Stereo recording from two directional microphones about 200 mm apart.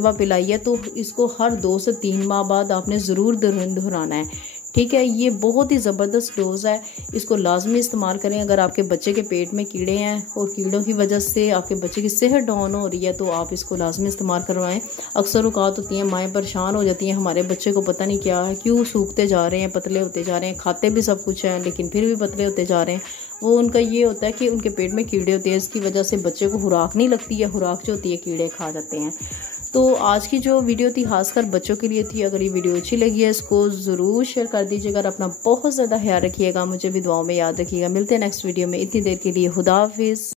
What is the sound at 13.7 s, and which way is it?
Speech, 35° left (ahead or behind).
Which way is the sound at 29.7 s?
30° left (ahead or behind).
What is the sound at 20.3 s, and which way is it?
Speech, 35° left (ahead or behind).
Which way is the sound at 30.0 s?
40° left (ahead or behind).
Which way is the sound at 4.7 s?
30° left (ahead or behind).